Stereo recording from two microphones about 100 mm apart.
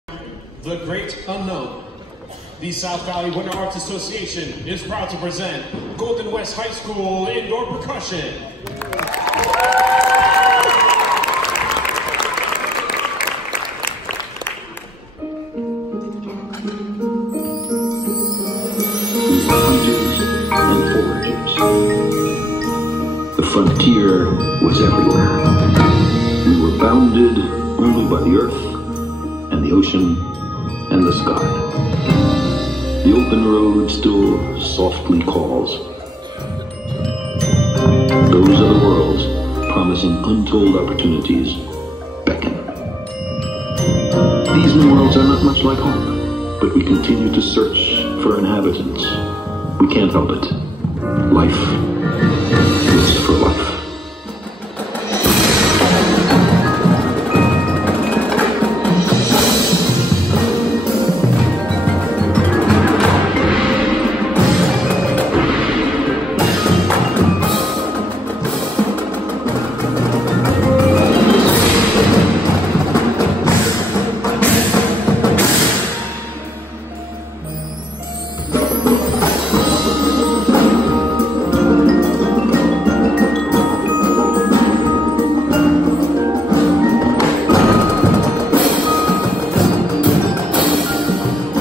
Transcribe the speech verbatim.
The Great Unknown. The South Valley Winter Arts Association is proud to present Golden West High School Indoor Percussion. Hunters and foragers. The frontier was everywhere. We were bounded only by the earth and the ocean and the sky. The open road still softly calls. Those other worlds, promising untold opportunities, beckon. These new worlds are not much like home, but we continue to search for inhabitants. We can't help it. Life is for life.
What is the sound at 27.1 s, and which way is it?
Speech, 25° right (ahead or behind).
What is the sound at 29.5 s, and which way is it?
Music, 20° right (ahead or behind).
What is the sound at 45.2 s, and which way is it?
Music, centre (ahead or behind).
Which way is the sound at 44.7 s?
5° right (ahead or behind).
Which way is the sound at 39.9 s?
20° right (ahead or behind).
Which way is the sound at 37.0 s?
5° left (ahead or behind).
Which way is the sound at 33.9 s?
20° right (ahead or behind).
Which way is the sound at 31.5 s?
Centre (ahead or behind).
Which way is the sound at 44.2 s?
5° left (ahead or behind).